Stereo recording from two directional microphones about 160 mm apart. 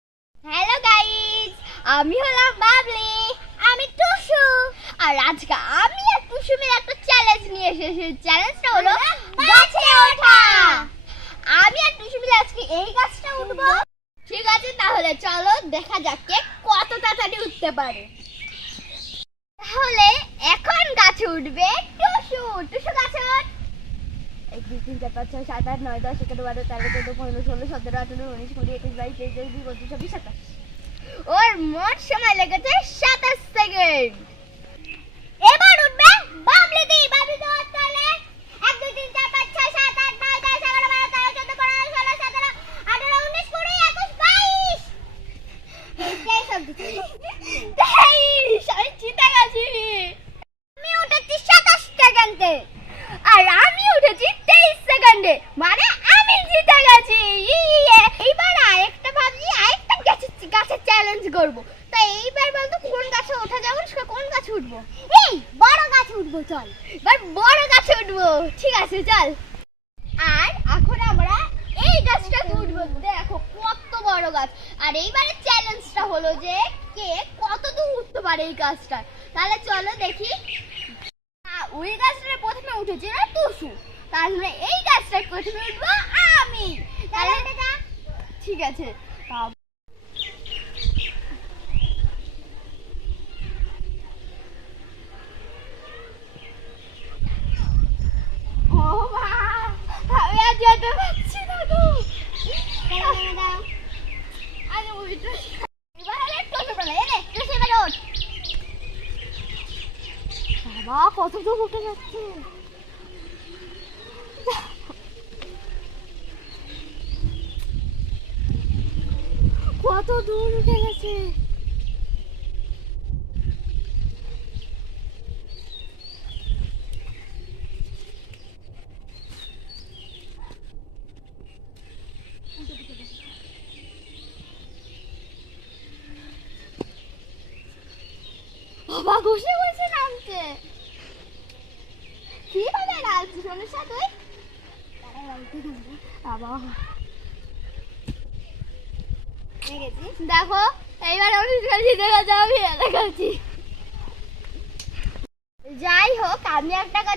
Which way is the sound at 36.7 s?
Centre (ahead or behind).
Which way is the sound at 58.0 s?
5° right (ahead or behind).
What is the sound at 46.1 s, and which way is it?
Children playing, centre (ahead or behind).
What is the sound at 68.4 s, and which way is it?
A child's voice, centre (ahead or behind).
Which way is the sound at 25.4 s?
Centre (ahead or behind).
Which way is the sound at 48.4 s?
10° left (ahead or behind).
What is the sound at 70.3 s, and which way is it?
A child's voice, 5° right (ahead or behind).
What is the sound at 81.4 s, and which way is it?
A child's voice, 5° right (ahead or behind).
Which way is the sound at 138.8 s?
30° right (ahead or behind).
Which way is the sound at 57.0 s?
15° right (ahead or behind).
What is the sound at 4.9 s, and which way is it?
A child's voice, 5° left (ahead or behind).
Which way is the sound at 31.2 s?
Centre (ahead or behind).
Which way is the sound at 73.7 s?
25° right (ahead or behind).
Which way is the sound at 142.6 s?
20° right (ahead or behind).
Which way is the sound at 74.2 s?
25° right (ahead or behind).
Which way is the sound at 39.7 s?
Centre (ahead or behind).